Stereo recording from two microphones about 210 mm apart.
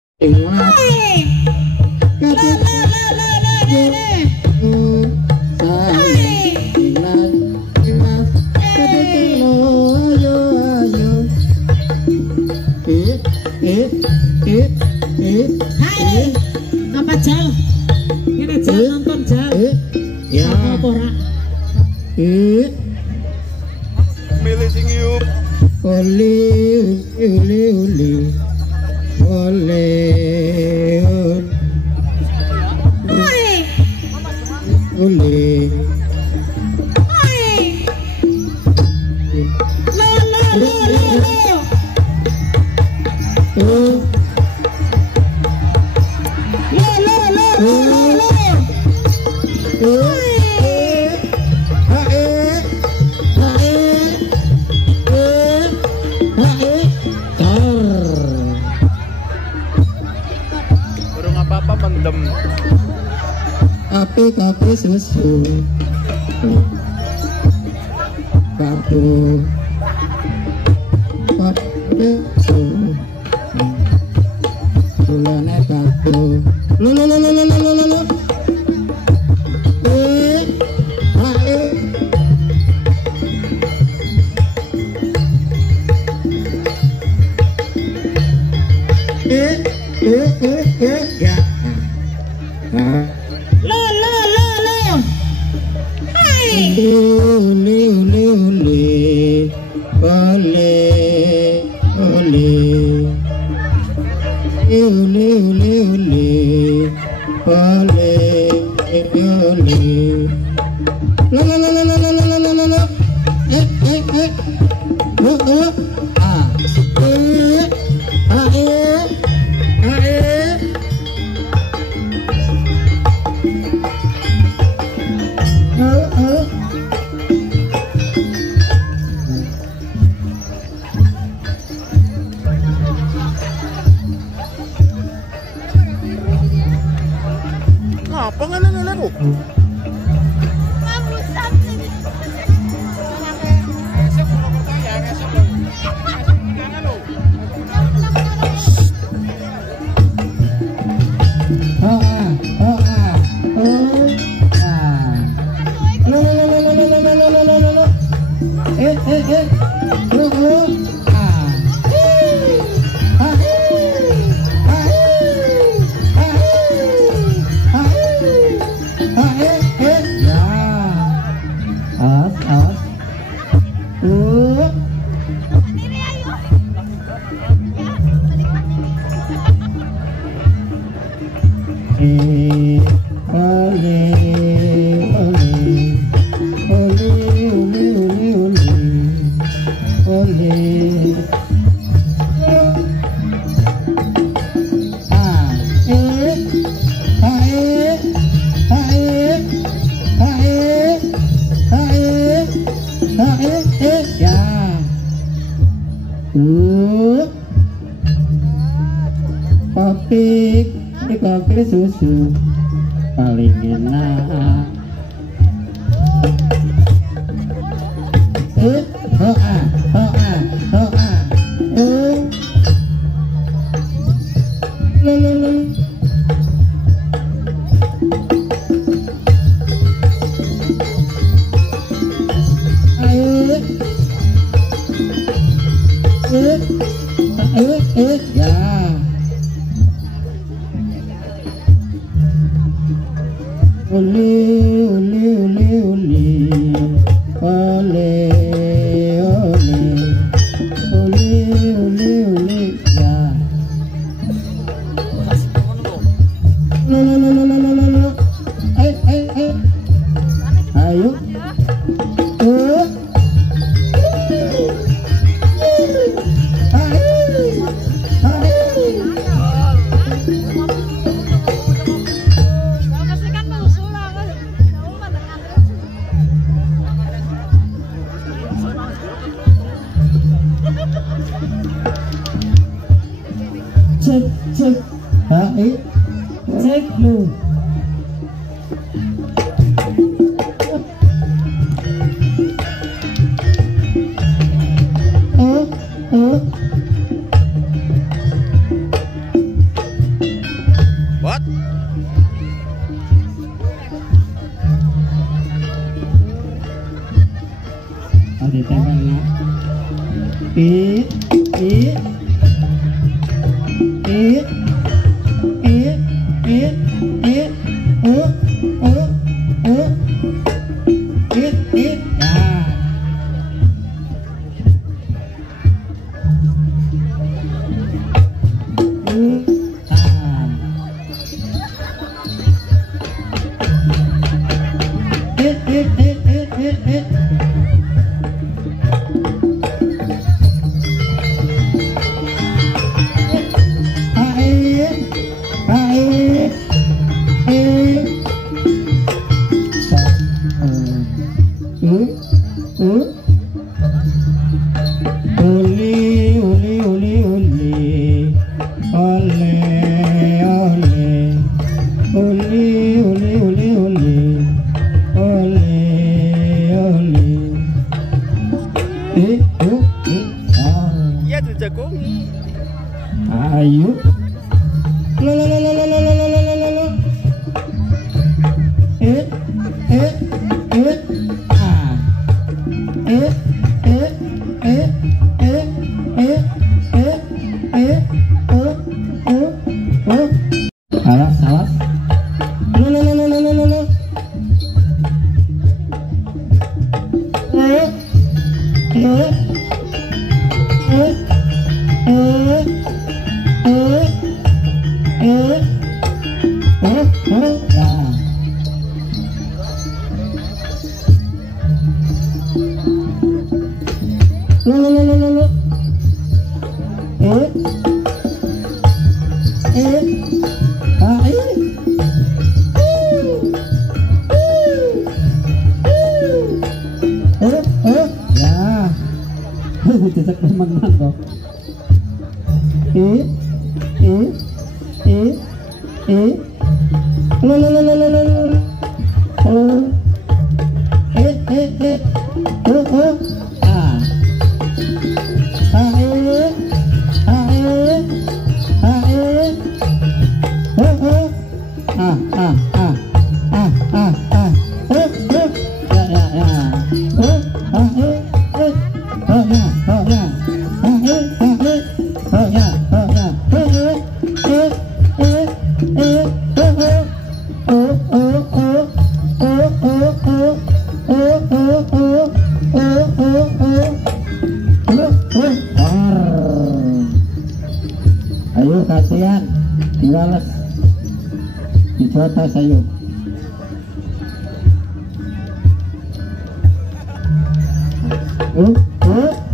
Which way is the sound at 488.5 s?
40° right (ahead or behind).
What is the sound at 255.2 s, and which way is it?
Music, 40° right (ahead or behind).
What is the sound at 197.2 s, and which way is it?
Music, 35° right (ahead or behind).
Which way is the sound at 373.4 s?
35° right (ahead or behind).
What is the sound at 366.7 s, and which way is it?
Music, 30° right (ahead or behind).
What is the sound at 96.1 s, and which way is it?
Music, 40° left (ahead or behind).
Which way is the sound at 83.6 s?
15° left (ahead or behind).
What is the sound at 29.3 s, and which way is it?
Music, 55° left (ahead or behind).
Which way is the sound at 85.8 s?
15° left (ahead or behind).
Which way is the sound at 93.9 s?
45° left (ahead or behind).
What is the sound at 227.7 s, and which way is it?
Music, 40° right (ahead or behind).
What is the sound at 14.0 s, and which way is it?
Music, 45° left (ahead or behind).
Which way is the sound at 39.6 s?
50° left (ahead or behind).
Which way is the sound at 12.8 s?
15° left (ahead or behind).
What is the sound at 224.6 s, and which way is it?
Music, 40° right (ahead or behind).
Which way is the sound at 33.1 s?
50° left (ahead or behind).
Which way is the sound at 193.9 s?
35° right (ahead or behind).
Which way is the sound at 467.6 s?
35° right (ahead or behind).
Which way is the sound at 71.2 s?
45° left (ahead or behind).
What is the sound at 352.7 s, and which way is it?
Speech, 30° right (ahead or behind).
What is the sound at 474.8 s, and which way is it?
Music, 35° right (ahead or behind).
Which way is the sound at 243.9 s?
35° right (ahead or behind).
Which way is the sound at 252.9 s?
40° right (ahead or behind).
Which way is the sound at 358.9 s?
35° right (ahead or behind).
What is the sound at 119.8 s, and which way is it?
Music, 10° left (ahead or behind).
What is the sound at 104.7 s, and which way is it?
Music, 45° left (ahead or behind).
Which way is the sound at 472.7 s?
50° right (ahead or behind).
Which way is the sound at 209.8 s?
40° right (ahead or behind).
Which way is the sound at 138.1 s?
20° right (ahead or behind).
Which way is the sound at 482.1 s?
40° right (ahead or behind).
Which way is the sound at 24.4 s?
5° right (ahead or behind).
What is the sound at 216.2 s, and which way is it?
Music, 40° right (ahead or behind).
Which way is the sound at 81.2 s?
20° left (ahead or behind).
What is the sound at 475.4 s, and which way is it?
Music, 45° right (ahead or behind).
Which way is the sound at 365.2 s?
30° right (ahead or behind).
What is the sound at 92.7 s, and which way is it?
Music, 15° left (ahead or behind).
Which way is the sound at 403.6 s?
35° right (ahead or behind).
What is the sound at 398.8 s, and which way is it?
Music, 35° right (ahead or behind).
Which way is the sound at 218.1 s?
40° right (ahead or behind).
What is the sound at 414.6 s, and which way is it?
Music, 40° right (ahead or behind).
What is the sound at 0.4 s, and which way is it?
Music, 50° left (ahead or behind).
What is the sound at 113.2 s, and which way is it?
Music, 45° left (ahead or behind).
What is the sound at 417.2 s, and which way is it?
Music, 40° right (ahead or behind).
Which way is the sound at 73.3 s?
40° left (ahead or behind).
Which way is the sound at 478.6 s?
40° right (ahead or behind).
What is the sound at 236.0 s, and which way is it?
Music, 40° right (ahead or behind).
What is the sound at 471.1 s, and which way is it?
Music, 35° right (ahead or behind).